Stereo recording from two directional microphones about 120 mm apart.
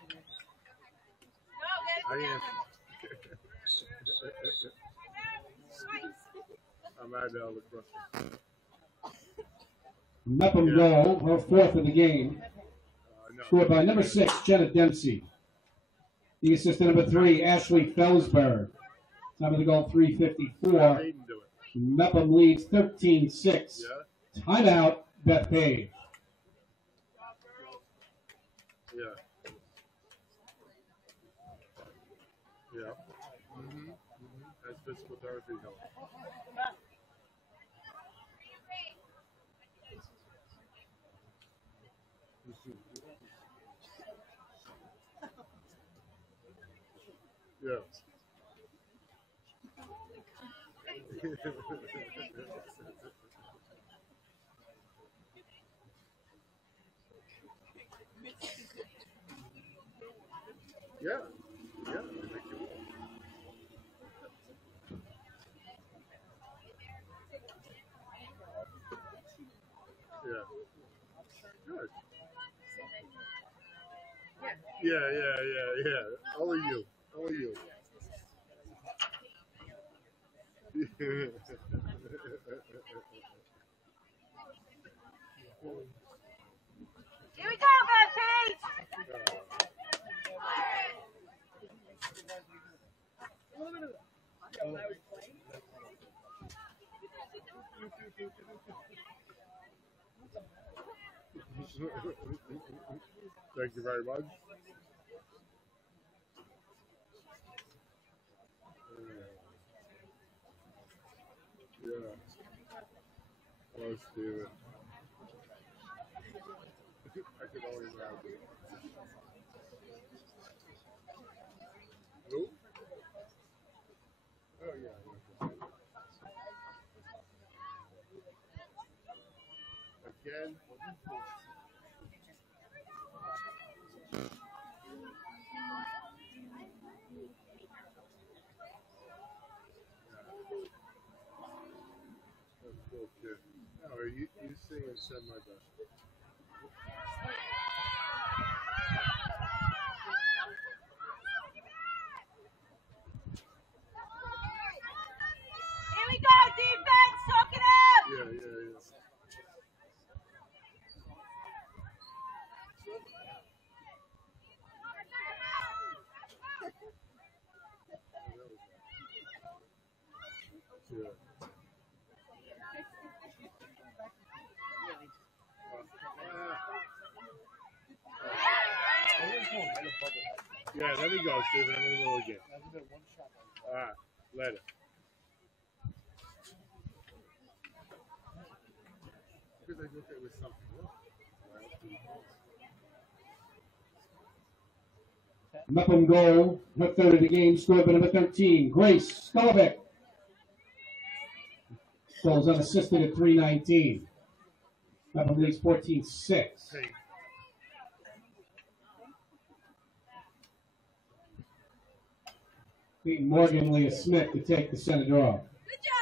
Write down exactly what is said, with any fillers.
I'm out there all across. Mepham goal, her fourth of the game. Uh, no. Scored by number six, Jenna Dempsey. The assistant number three, Ashley Felsberg. Time of the goal, three fifty-four. Mepham leads thirteen six. Yeah. Timeout, Bethpage. Yeah. Yeah. Mm-hmm. Mm-hmm. That's physical therapy help. Yeah. Yeah. Yeah. Yeah. Good. Yeah, yeah, yeah, yeah. Only you. Only you. Here we go, Bethpage! Thank you very much. Yeah. Oh, Steven. I could only imagine. Who? Oh, yeah. Again. Okay. No, you, you sing and send my best. Here we go, defense! Soak it up! Yeah, yeah, yeah. Yeah. Yeah, there we go, Steven. I'm in the middle again. All right, let it. Because I look at it with something. Mepham goal, her third of the game, scored by number thirteen, Grace Skolovic. Goals unassisted at three nineteen. Mepham leads fourteen six. Peyton Morgan, Leah Smith to take the center draw.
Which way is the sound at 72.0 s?
25° right (ahead or behind).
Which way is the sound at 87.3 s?
20° right (ahead or behind).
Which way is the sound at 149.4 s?
20° left (ahead or behind).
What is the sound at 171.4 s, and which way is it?
Vehicle, 30° left (ahead or behind).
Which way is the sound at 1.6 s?
25° right (ahead or behind).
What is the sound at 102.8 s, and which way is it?
Chatter, 25° left (ahead or behind).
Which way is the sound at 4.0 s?
20° right (ahead or behind).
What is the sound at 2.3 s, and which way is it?
Speech, 25° left (ahead or behind).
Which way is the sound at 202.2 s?
30° left (ahead or behind).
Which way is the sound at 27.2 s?
30° left (ahead or behind).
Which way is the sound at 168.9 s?
30° right (ahead or behind).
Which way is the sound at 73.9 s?
15° left (ahead or behind).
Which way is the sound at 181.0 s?
20° left (ahead or behind).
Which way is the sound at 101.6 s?
Centre (ahead or behind).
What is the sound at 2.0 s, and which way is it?
Speech, 20° right (ahead or behind).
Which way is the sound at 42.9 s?
30° right (ahead or behind).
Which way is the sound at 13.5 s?
30° left (ahead or behind).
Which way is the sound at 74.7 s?
15° right (ahead or behind).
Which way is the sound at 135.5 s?
25° left (ahead or behind).